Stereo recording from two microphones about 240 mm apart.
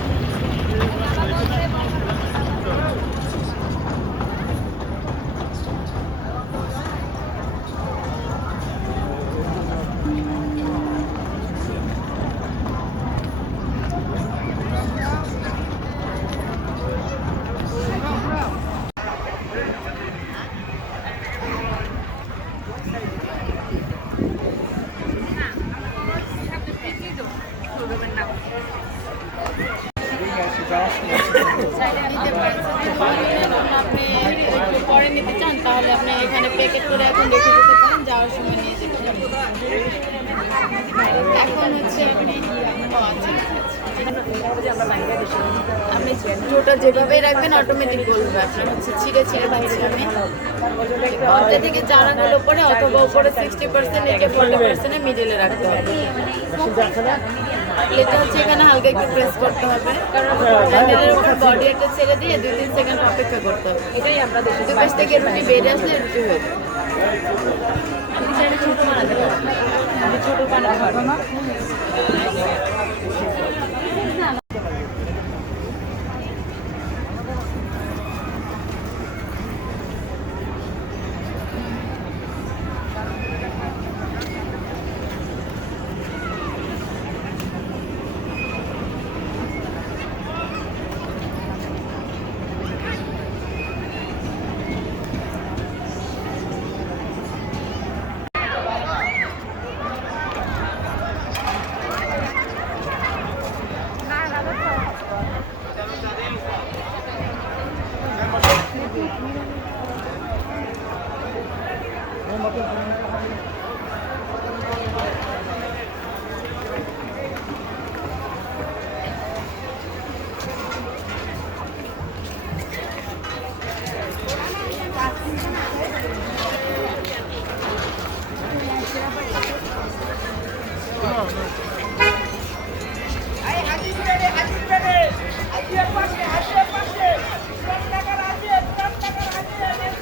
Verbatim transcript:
পরে নিতে চান তাহলে আপনি এখানে প্যাকেট করে এখন রেখে দিতে পারেন, যাওয়ার সময় নিয়ে যেতে পারেন। এখন হচ্ছে আপনি আপনি টোটাল যেভাবে রাখবেন অটোমেটিক বলবে। আপনার হচ্ছে ছিঁড়ে ছিঁড়ে পাচ্ছি আমি অর্ধে থেকে চারাগুলো উপরে অথবা উপরে সিক্সটি পার্সেন্ট একে ফোর্টি পার্সেন্টের মিডিলে রাখতে হবে। এটা হচ্ছে এখানে হালকা একটু প্রেস করতে হবে, হ্যান্ডেলের উপর বডি একটা ছেড়ে দিয়ে দুই তিন সেকেন্ড অপেক্ষা করতে হবে। এটাই আমরা দুই পাশ থেকে রুটি বেরিয়ে আসলে রুটি হয়ে যাবে। আপনি চাইলে ছোট বানাতে পারেন, আপনি ছোট বানাতে পারবেন না।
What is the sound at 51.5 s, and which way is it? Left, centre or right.
Speech, left.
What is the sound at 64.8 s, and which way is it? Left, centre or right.
Speech, centre.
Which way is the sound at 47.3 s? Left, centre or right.
Left.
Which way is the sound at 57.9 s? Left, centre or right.
Left.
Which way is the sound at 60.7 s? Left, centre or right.
Left.